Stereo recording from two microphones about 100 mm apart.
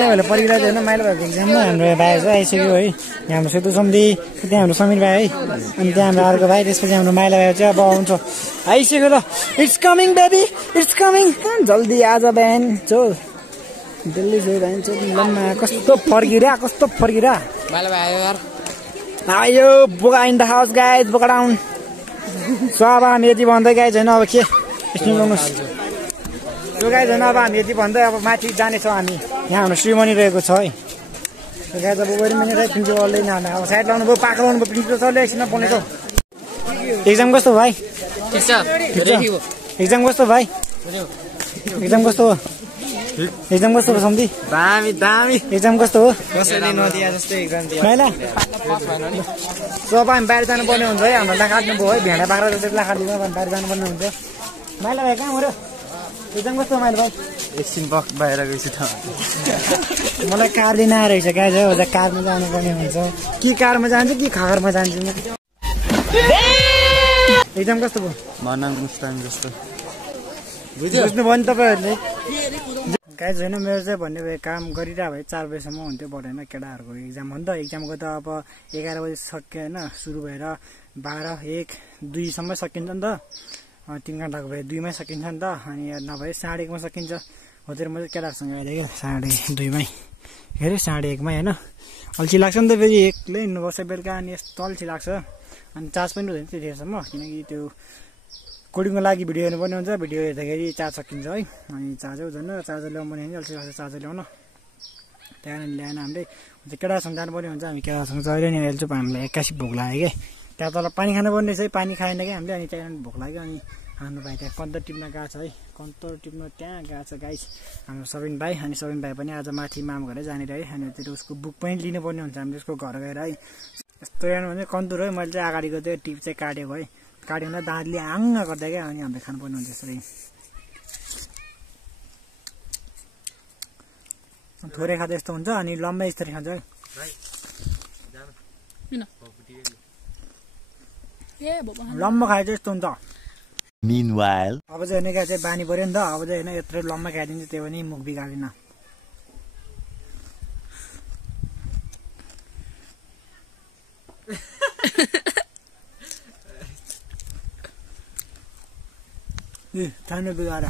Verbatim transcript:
परिला होइन माइलो भएको एक्जाममा हाम्रो भाइ चाहिँ आइसक्यो है यहाँ हाम्रो सेतु सम्धि त्यहाँ हाम्रो समीर भाइ है अनि त्यहाँ हाम्रो अर्को भाइ त्यसपछि हाम्रो माइला भाइ चाहिँ अब आउँछ आइसक्यो ल it's coming baby it's coming जल्दी आज बिहान चो दिल्ली जो बिहान चो लम्मा कस्तो फर्किरा कस्तो फर्किरा माइला भाइ आयो यार आयो बोका इन द हाउस गाइज बोका डाउन सो अब हामी यति भन्दै गाइज होइन अब के एकछिन गर्नुहोस् सो गाइज होइन अब हामी यति भन्दै अब माथि जानेछौँ हामी यहाँ हाम्रो श्रीमणी रहेको छ है गाइज अब वेरी मिनट प्रिन्सिपलले नै अब साइड लाउनु भयो पाखा लाउनु भयो प्रिन्सिपल सरले एकछिनमा बोलेको एक्जाम कस्तो भाइ ठिक छ एक्जाम कस्तो भाइ एक्जाम कस्तो हो एक्जाम कस्तो हो सम्धि दामी दामी एक्जाम कस्तो हो कसैले नदिया जस्तै एक्जाम दियो हैन सो अब हामी बाहिर जानु पर्ने हुन्छ है हामीलाई काट्नु भयो है भेडा बाख्रा जस्तै लाखादिमा बाहिर जानु पर्ने हुन्छ माइला भाइ कहाँ गयो एक्जाम कस्तो माइला भाइ एकछिन बक बाहिर गएछु त मलाई कार दिन आएर रहेछ गाइज हो अझ कारमा जानु पर्ने हुन्छ कि कारमा जान्छु कि खगरमा जान्छु म एक्जाम कस्तो भयो मनाङ मुस्ताङ जस्तो बुझ्नु भयो नि तपाईहरुले गाइज होइन मेरो चाहिँ भन्ने भए काम गरिरहेको भए चार बजीसम्म हुन्थ्यो पढेन केटाहरूको एक्जाम हो नि त एक्जामको त अब एघार बजी सक्यो होइन सुरु भएर बाह्र एक दुईसम्म सकिन्छ नि त तिन घन्टाको भए दुईमै सकिन्छ नि त अनि नभए साढे एकमा सकिन्छ हो त्यो म चाहिँ केटाहरूसँग अहिले क्या साढे दुईमै के अरे साढे एकमै होइन अल्छी लाग्छ नि त फेरि एक्लै हिँड्नुपर्छ बेलुका अनि यस्तो अल्छी लाग्छ अनि चार्ज पनि हुँदैन त्यतिखेरसम्म किनकि त्यो कोडिङको लागि भिडियो हेर्नुपर्ने हुन्छ भिडियो हेर्दाखेरि चार्ज सकिन्छ है अनि चार्जै हुँदैन चार्जर ल्याउनु पर्ने नि अल्छी लाग्छ चार्जर ल्याउन त्यहाँ ल्याएन हामीले केटासँग जानुपर्ने हुन्छ हामी केटासँग जहिले नि हेर्छु हामीलाई एक्कासी भोक लाग्यो क्या त्यहाँ तल पानी खानुपर्ने चाहिँ पानी खाएन क्या हामीले अनि त्यहाँ भोक लाग्यो अनि हाम्रो भाइ त्यहाँ कन्तर टिप्न गएको छ है कन्तर टिप्न त्यहाँ गएको छ गाइस हाम्रो सबिन भाइ अनि सबिन भाइ पनि आज माथि माम घरै जाने है अनि त्यो उसको बुक पनि लिनुपर्ने हुन्छ हामीले उसको घर गएर है यस्तो हेर्नु भने कन्तुर है मैले चाहिँ अगाडिको त्यो टिप चाहिँ काटेको है काट्यो भने दाँतले आङ्ग गर्दा क्या अनि हामीले खानुपर्ने हुन्छ यसरी थोरै खाँदा यस्तो हुन्छ अनि लम्बै यसरी खान्छ है लम्बा खाए चाहिँ यस्तो हुन्छ Meanwhile अब चाहिँ हेर्ने क्या चाहिँ बानी पर्यो नि त अब चाहिँ होइन यत्रो लम्बा खाइदिन्छ त्यो पनि मुख बिगार्दैन ए खानु बिगार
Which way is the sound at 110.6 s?
15° right (ahead or behind).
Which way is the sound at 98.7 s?
15° right (ahead or behind).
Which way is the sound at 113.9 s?
10° right (ahead or behind).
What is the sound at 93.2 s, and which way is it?
A man's voice, 30° right (ahead or behind).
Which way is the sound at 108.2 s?
25° left (ahead or behind).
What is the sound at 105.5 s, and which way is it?
Speech, 15° right (ahead or behind).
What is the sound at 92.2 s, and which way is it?
Speech, 55° left (ahead or behind).